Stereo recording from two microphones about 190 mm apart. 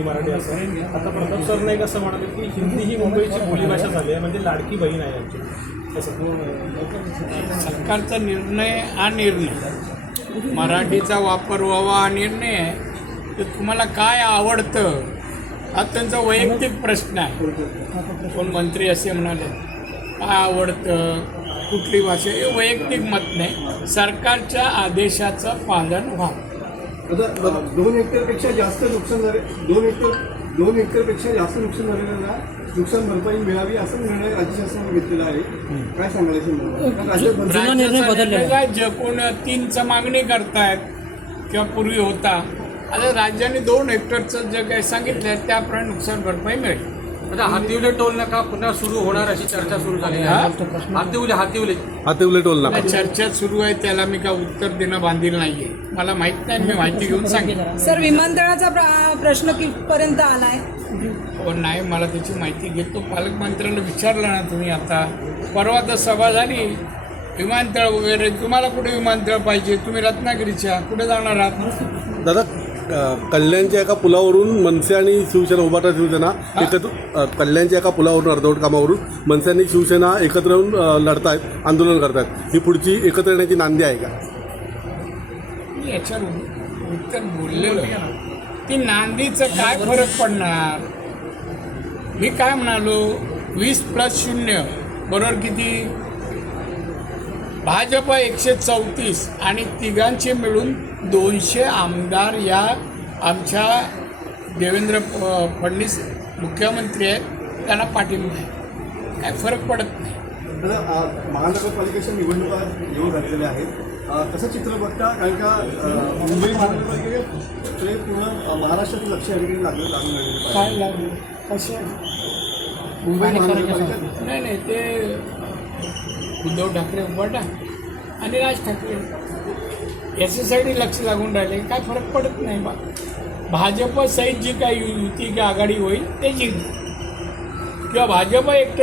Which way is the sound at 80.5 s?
25° right (ahead or behind).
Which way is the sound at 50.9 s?
Centre (ahead or behind).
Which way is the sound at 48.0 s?
Centre (ahead or behind).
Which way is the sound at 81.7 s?
15° right (ahead or behind).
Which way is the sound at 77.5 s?
15° right (ahead or behind).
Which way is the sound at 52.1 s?
25° right (ahead or behind).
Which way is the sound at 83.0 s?
15° right (ahead or behind).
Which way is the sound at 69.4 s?
5° right (ahead or behind).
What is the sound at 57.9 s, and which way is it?
Speech, 50° right (ahead or behind).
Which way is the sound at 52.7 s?
10° right (ahead or behind).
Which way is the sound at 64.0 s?
10° right (ahead or behind).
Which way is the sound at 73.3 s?
30° right (ahead or behind).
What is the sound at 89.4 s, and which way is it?
A man's voice, 5° right (ahead or behind).